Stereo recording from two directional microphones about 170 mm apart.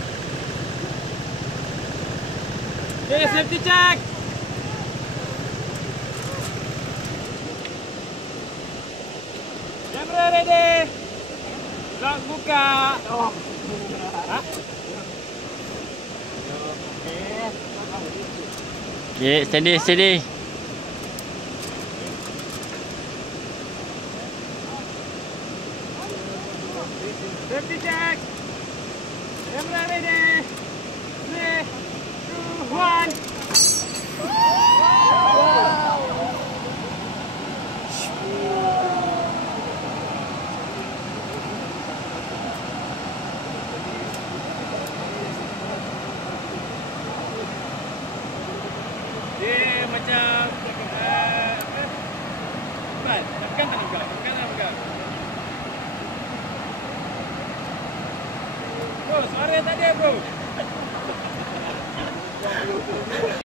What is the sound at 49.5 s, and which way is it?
Vehicle, 55° right (ahead or behind).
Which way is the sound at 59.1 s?
55° right (ahead or behind).